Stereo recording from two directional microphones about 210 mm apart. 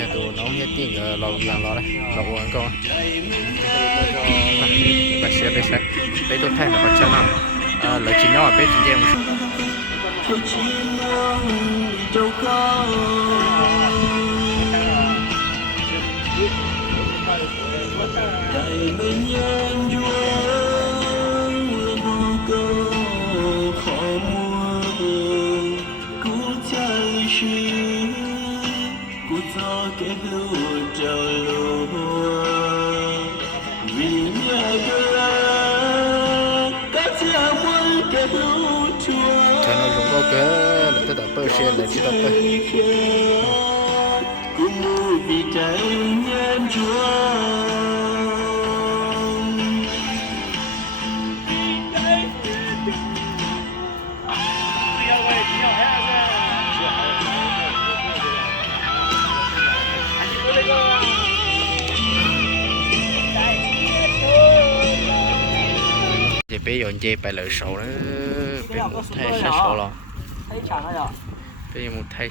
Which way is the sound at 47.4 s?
15° left (ahead or behind).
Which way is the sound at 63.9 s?
55° left (ahead or behind).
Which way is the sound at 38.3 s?
35° left (ahead or behind).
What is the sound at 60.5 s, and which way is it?
Music, 30° left (ahead or behind).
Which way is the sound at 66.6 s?
5° left (ahead or behind).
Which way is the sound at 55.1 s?
45° left (ahead or behind).